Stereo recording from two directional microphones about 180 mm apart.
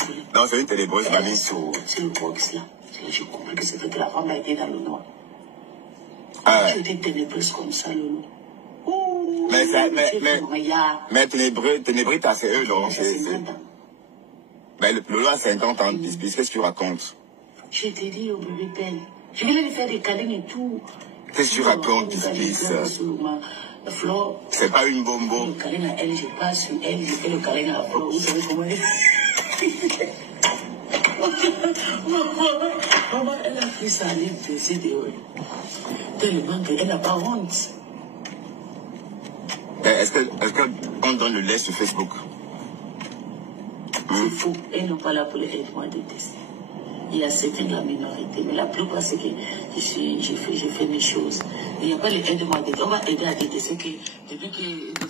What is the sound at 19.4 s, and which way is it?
A man's voice, 35° right (ahead or behind).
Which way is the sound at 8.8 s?
40° right (ahead or behind).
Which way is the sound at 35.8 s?
40° right (ahead or behind).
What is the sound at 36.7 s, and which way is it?
A man's voice, 40° right (ahead or behind).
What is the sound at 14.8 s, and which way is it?
A man's voice, 40° right (ahead or behind).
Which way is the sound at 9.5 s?
40° right (ahead or behind).